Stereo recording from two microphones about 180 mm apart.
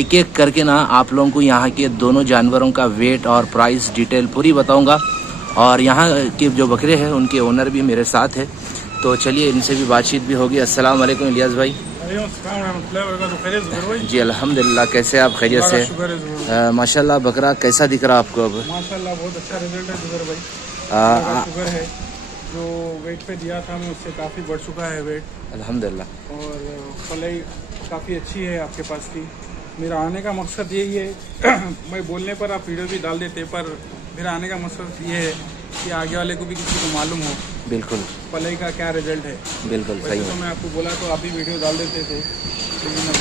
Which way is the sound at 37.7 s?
5° left (ahead or behind).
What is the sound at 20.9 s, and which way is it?
Speech, 15° left (ahead or behind).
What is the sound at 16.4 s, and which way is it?
Speech, 20° left (ahead or behind).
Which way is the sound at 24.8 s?
5° left (ahead or behind).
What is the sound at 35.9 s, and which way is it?
Speech, 5° left (ahead or behind).